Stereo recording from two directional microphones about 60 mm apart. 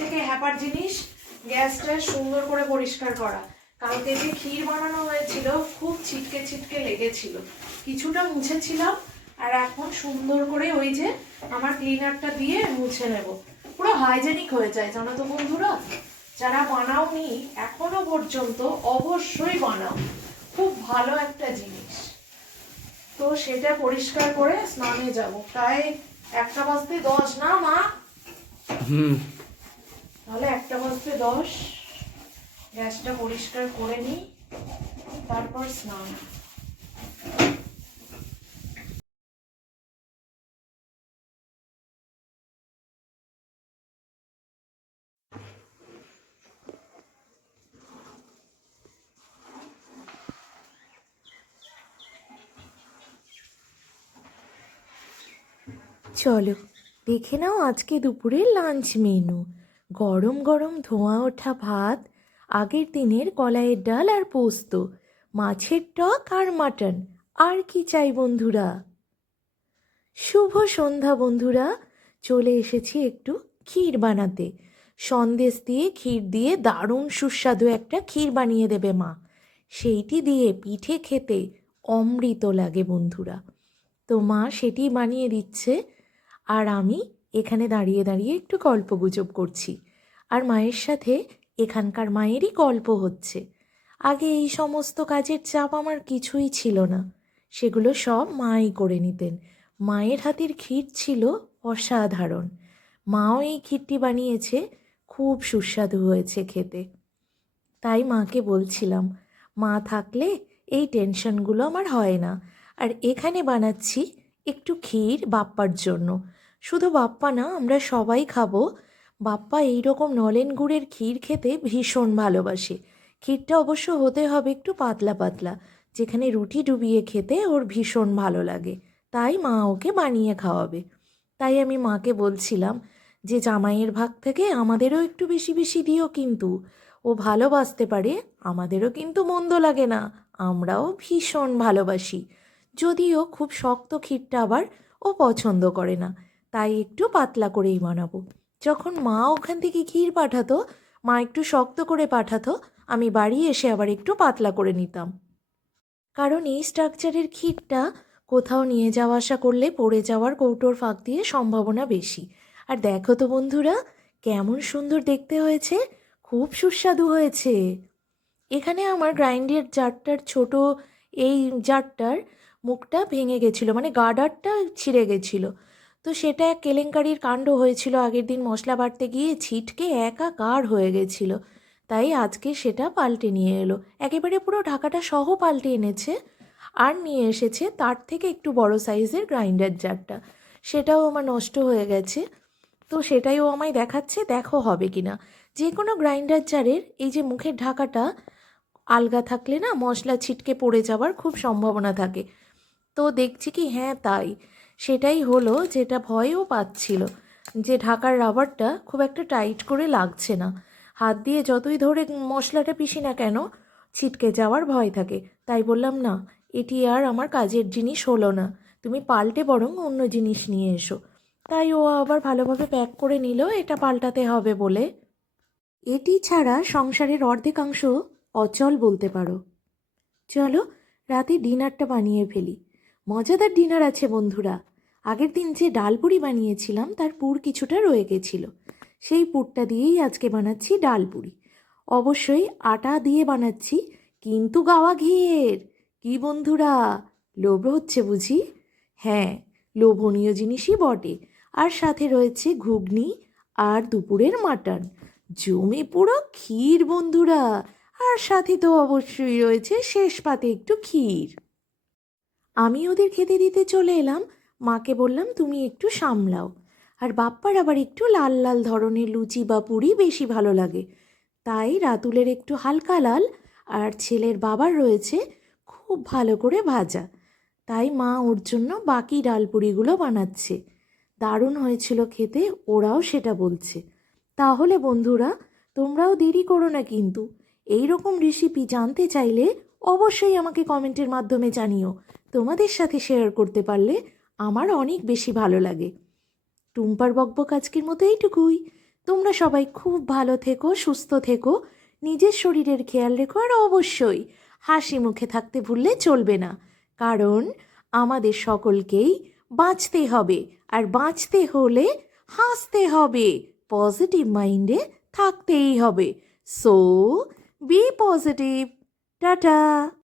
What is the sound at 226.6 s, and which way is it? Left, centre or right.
Speech, left.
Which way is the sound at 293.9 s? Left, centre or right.
Centre.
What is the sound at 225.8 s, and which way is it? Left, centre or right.
Speech, left.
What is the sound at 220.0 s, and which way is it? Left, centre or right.
Speech, left.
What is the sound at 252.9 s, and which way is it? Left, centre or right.
Speech, left.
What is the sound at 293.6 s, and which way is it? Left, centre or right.
A woman's voice, left.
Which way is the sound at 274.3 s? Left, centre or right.
Centre.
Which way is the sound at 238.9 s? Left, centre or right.
Left.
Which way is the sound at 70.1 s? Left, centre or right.
Left.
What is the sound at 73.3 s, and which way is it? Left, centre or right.
A woman's voice, centre.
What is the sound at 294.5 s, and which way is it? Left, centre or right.
Speech, centre.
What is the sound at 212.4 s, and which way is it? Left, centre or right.
Speech, left.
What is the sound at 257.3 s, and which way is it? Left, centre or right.
Speech, centre.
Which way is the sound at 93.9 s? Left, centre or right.
Left.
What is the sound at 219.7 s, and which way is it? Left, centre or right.
Speech, centre.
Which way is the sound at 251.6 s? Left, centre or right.
Centre.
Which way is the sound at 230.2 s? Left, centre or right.
Left.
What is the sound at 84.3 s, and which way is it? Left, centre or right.
A woman's voice, centre.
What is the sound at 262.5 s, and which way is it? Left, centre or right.
Speech, left.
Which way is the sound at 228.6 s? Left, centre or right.
Left.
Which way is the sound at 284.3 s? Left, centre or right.
Left.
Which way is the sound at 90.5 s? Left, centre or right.
Centre.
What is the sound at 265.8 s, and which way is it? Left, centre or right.
Speech, centre.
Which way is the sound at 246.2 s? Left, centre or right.
Centre.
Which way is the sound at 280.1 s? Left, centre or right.
Left.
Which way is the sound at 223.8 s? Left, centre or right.
Centre.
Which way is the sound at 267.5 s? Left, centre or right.
Centre.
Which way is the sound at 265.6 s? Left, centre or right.
Left.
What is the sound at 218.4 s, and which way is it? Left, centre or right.
Speech, left.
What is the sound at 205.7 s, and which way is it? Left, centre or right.
Speech, centre.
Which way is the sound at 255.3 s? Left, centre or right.
Centre.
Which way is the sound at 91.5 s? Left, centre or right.
Centre.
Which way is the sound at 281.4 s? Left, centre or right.
Centre.